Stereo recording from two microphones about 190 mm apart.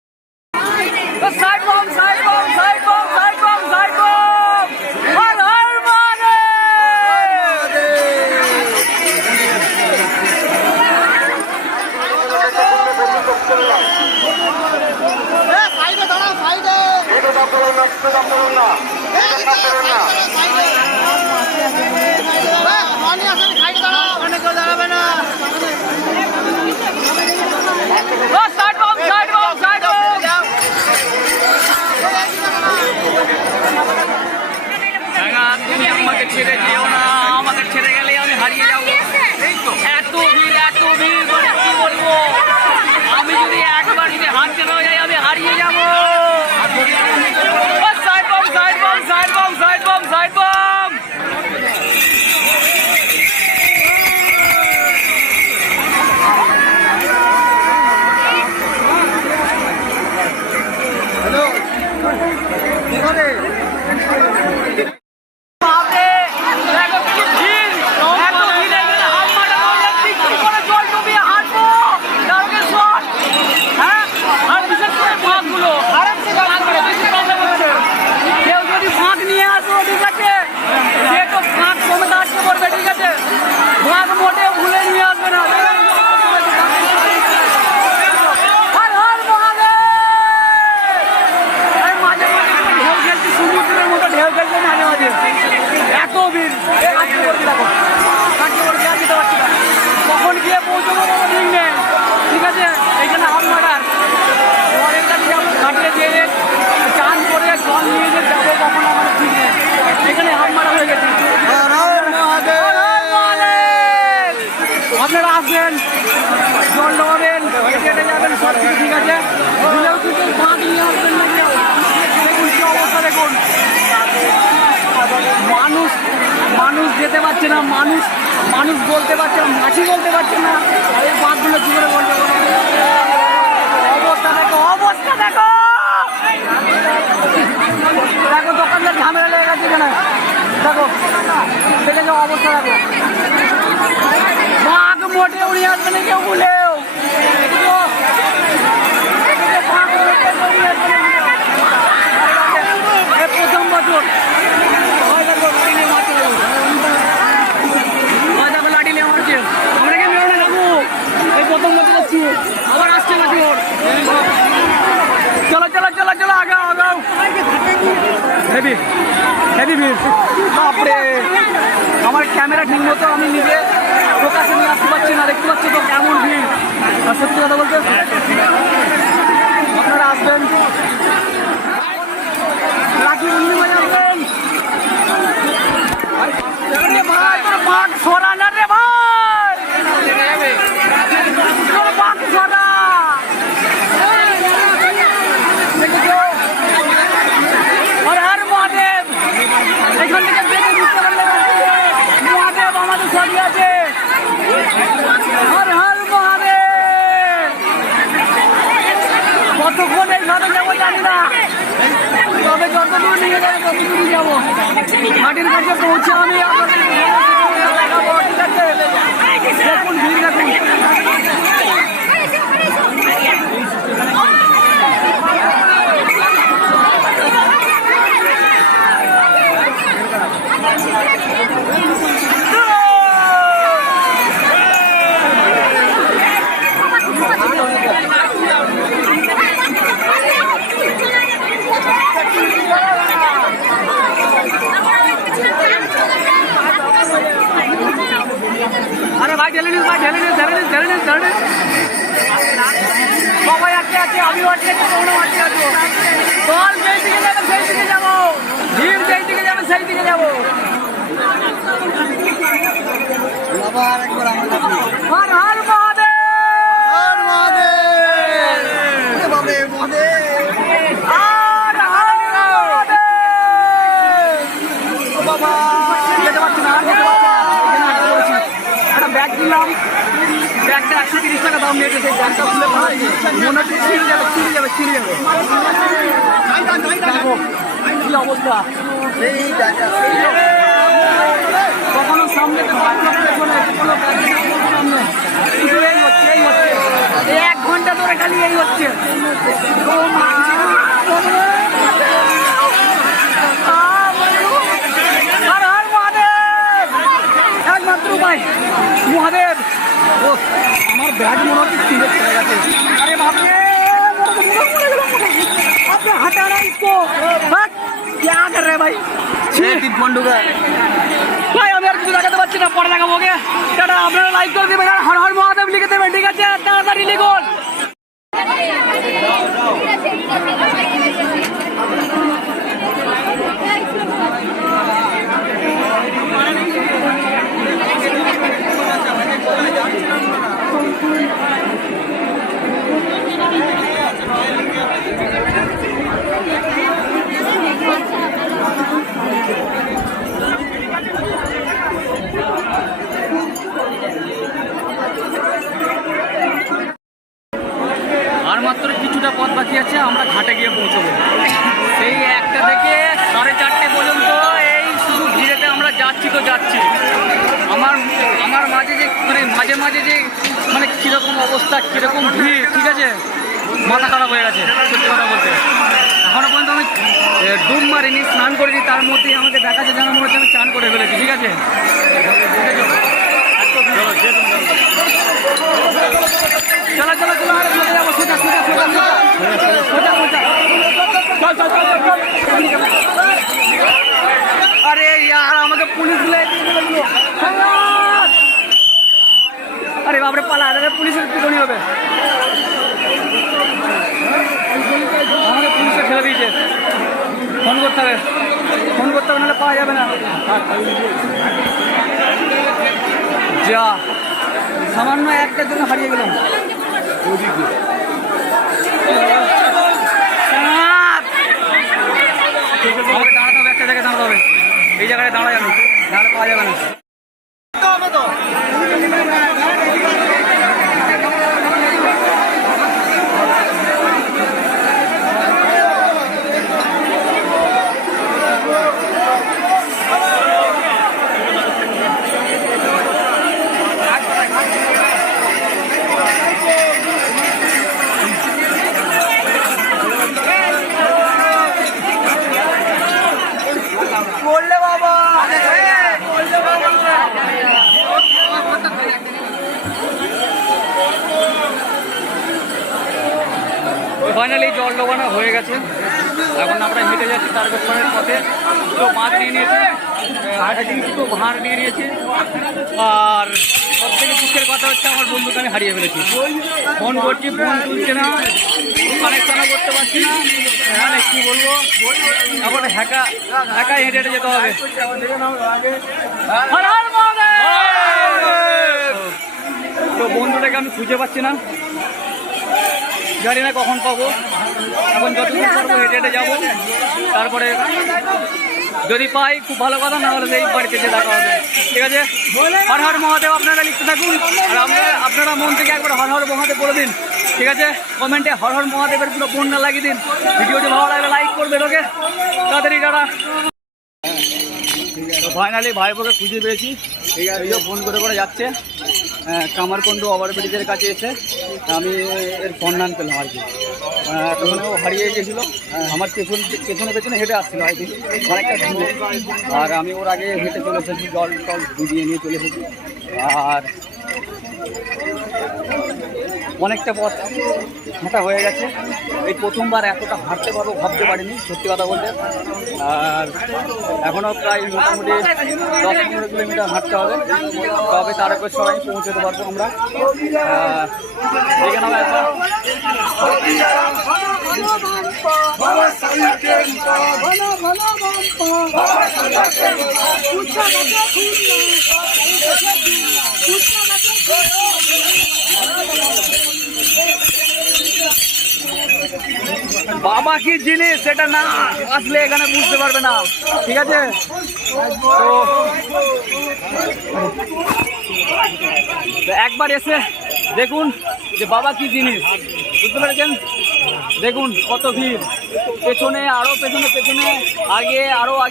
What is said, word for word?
Side बम side बम side बम side बम side बम हर हर साइडे दाঁড়াও সাইডে এটা দাম বলুন না এটা দাম বলুন না এটা দাম বলুন না সাইডে এ পানি আসেন সাইডে দাঁড়াও ওখানে কেউ দাঁড়াবে না ও side bomb side bomb side bomb জায়গা তুমি আমাকে ছেড়ে যেও না আমাকে ছেড়ে গেলে আমি হারিয়ে যাব এই তো এত ভিড় এত ভিড় বলে কি বলবো আমি যদি একবার যদি হাঁটতে না যাই আমি হারিয়ে যাব side bomb side bomb side bomb side bomb side bomb hello কি করে কখন গিয়ে পৌঁছবো ঠিক নেই ঠিক আছে এইখানে হাফ মার্ডার পরের কাছে যাবো ঘাটে যেয়ে চান করে জল নিয়ে যে যাবো কখন আমাদের ঠিক নেই এখানে হাফ মার্ডার হয়ে গেছে আপনারা আসবেন জল নেবেন কেটে যাবেন সব কিছু ঠিক আছে দিলেও কিন্তু বাঁধ নিয়ে আসবেন না দেখুন কি অবস্থা দেখুন মানুষ মানুষ যেতে পারছে না মানুষ মানুষ বলতে পারছে না মাছি বলতে পারছে না আর এই বাঁধগুলো কি করে বলতে অবস্থা দেখো অবস্থা দেখো দেখো দোকানদার ঝামেলা লেগে গেছে কেন দেখো দেখে যাও অবস্থা দেখো বাঘ মোটে উড়ে আসবে না কেউ বলেও প্রথম বছর আমরা কে মেরো না যাবো এই প্রথম বছর আসছি আবার আসছে বছর চলো চলো চলো চলো আগাও আগাও হেভি হেভি ভিড় বাপরে আমার ক্যামেরা ঠিক মতো আমি নিজে ফোকাসে নিয়ে আসতে পারছি না দেখতে পাচ্ছি তো কেমন ভিড় আর সত্যি কথা বলতে আপনারা আসবেন রাখি বন্ধু ভাই আসবেন ভাই তোর বাঘ সরা না রে ভাই তোর বাঘ সরা আর হর মহাদেব এখান থেকে বেঁচে বুঝতে পারলে মহাদেব আমাদের সরি আছে হর হর মহাদেব কতক্ষণ এইভাবে যাবো জানি না তবে যতদূর নিয়ে যাবে ততদূরই যাবো মাটির কাছে পৌঁছে আমি দেখাবো ঠিক আছে দেখুন ভিড় দেখুন अरे भाई ढेले भाई ढेले ढेले ढेले ढेले बाबा आके आके अभी वाटले तो कोनो आके आजो बॉल যেই দিকে যাবে সেই দিকে যাব ভিড় যেই দিকে যাবে সেই দিকে যাব বাবা আরেকবার আমার কাছে হর হর মহাদেব হর মহাদেব এ বাবা মহাদেব হর হর মহাদেব বাবা যেতে পারছি না যেতে পারছি একটা ব্যাগ দিলাম ব্যাগটা একশো তিরিশ টাকা দাম নিয়েছে সেই ব্যাগটা খুলে মনে হচ্ছে ছিঁড়ে যাবে ছিঁড়ে যাবে ছিঁড়ে যাবে কি অবস্থা কখনো সামনে কোনো সামনে এই হচ্ছে এই হচ্ছে এক ঘন্টা ধরে খালি এই হচ্ছে মহাদেব আমার ব্যাগ মনে হচ্ছে ছিঁড়ে চলে গেছে। আরে বাপরে আপনি हटा रहा इसको क्या कर रहे भाई तीन फोन ढुका भाई আমি আর কিছু দেখাতে পারছি না পরে দেখাবো ওকে টাটা আপনারা লাইক করে দিবেন আর হর হর মহাদেব লিখে দেবেন ঠিক আছে তাড়াতাড়ি লিখুন আর মাত্র কিছুটা পথ বাকি আছে আমরা ঘাটে গিয়ে পৌঁছবো সেই একটা থেকে সাড়ে চারটে পর্যন্ত এই শুধু ভিড়েতে আমরা যাচ্ছি তো যাচ্ছি আমার আমার মাঝে যে মানে মাঝে মাঝে যে মানে কীরকম অবস্থা কীরকম ভিড় ঠিক আছে মাথা খারাপ হয়ে গেছে সত্যি কথা বলতে এখনও পর্যন্ত আমি ডুব মারিনি স্নান করিনি তার মধ্যেই আমাকে দেখাচ্ছে যেন মনে হচ্ছে আমি চান করে ফেলেছি ঠিক আছে চলো চলো চলো আর চলে যাবো সোজা সোজা সোজা সোজা সোজা চল চল চল চল আরে यार আমাকে পুলিশ গুলো আরে বাপরে পালা আরে পুলিশের পিটনি হবে আমাকে পুলিশে ঠেলে দিয়েছে ফোন করতে হবে ফোন করতে হবে নাহলে পাওয়া যাবে না যা সামান্য একটার জন্য হারিয়ে গেলাম আমাকে দাঁড়াতে হবে একটা জায়গায় দাঁড়াতে হবে এই জায়গায় দাঁড়া যাবে নাহলে পাওয়া যাবে না ফাইনালি জল ডোবানো হয়ে গেছে এখন আমরা হেঁটে যাচ্ছি তারকেশ্বরের পথে দুটো মাছ নিয়ে নিয়েছি দুটো ভাঁড় নিয়ে নিয়েছি আর সব থেকে দুঃখের কথা হচ্ছে আমার বন্ধুকে আমি হারিয়ে ফেলেছি ফোন করছি ফোন তুলছে না কানেকশনও করতে পারছি না মানে কী বলবো এখন একা একাই হেঁটে হেঁটে যেতে হবে তো বন্ধুটাকে আমি খুঁজে পাচ্ছি না জানি না কখন পাবো এখন যতক্ষণ পারবো হেঁটে হেঁটে যাবো তারপরে যদি পাই খুব ভালো কথা না হলে সেই বাড়িতে যে দেখা হবে ঠিক আছে হর হর মহাদেব আপনারা লিখতে থাকুন আর আপনারা আপনারা মন থেকে একবার হর হর মহাদেব বলে দিন ঠিক আছে কমেন্টে হর হর মহাদেবের পুরো বন্যা লাগিয়ে দিন ভিডিওটি ভালো লাগলে লাইক করবেন ওকে তাড়াতাড়ি যারা তো ফাইনালি ভাইপোকে খুঁজে পেয়েছি এই যে ফোন করে করে যাচ্ছে কামারকুণ্ডু ওভারব্রিজের কাছে এসে আমি এর সন্ধান পেলাম আর কি তখন ও হারিয়ে গেছিলো আমার পেছন পেছনে পেছনে হেঁটে আসছিলো আর কি অনেকটা দূরে আর আমি ওর আগে হেঁটে চলে এসেছি জল টল ডুবিয়ে নিয়ে চলে এসেছি আর অনেকটা পথ হাঁটা হয়ে গেছে এই প্রথমবার এতটা হাঁটতে পারবো ভাবতে পারিনি সত্যি কথা বলতে আর এখনও প্রায় মোটামুটি দশ পনেরো কিলোমিটার হাঁটতে হবে তবে তারকেশ্বর আমি পৌঁছতে পারবো আমরা দেখে নেবো একবার বাবা কি জিনিস সেটা না আসলে এখানে বুঝতে পারবে না ঠিক আছে তো একবার এসে দেখুন যে বাবা কি জিনিস বুঝতে পেরেছেন দেখুন কত ভিড় পেছনে আরো পেছনে পেছনে আগে আরো আগে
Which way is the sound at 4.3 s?
10° left (ahead or behind).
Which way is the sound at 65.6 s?
10° left (ahead or behind).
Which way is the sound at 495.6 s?
55° right (ahead or behind).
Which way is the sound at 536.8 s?
5° left (ahead or behind).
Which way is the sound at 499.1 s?
5° left (ahead or behind).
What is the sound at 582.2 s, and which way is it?
Speech, 50° left (ahead or behind).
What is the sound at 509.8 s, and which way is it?
A man's voice, 5° left (ahead or behind).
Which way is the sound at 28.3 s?
Centre (ahead or behind).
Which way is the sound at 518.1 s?
Centre (ahead or behind).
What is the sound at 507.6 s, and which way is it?
A man's voice, 5° left (ahead or behind).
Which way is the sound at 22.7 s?
20° left (ahead or behind).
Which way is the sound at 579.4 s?
5° left (ahead or behind).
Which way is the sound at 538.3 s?
Centre (ahead or behind).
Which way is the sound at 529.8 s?
5° left (ahead or behind).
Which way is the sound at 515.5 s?
5° left (ahead or behind).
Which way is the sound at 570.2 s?
5° left (ahead or behind).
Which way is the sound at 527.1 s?
Centre (ahead or behind).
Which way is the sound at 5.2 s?
10° left (ahead or behind).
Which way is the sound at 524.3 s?
Centre (ahead or behind).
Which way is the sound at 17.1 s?
35° right (ahead or behind).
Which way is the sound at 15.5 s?
15° left (ahead or behind).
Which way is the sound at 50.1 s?
Centre (ahead or behind).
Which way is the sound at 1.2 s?
10° left (ahead or behind).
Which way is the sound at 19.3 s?
45° left (ahead or behind).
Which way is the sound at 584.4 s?
5° left (ahead or behind).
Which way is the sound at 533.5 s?
10° left (ahead or behind).